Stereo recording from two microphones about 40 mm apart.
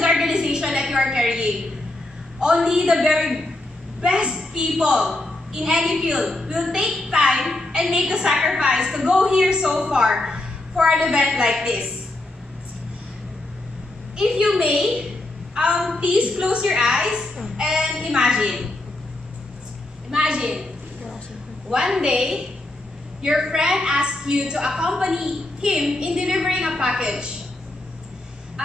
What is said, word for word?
organization that you are carrying. Only the very best people in any field will take time and make the sacrifice to go here so far for an event like this. If you may, um, please close your eyes and imagine. Imagine, one day, your friend asks you to accompany him in delivering a package.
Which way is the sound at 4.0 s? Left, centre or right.
Right.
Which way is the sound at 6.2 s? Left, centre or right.
Centre.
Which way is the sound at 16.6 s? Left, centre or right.
Centre.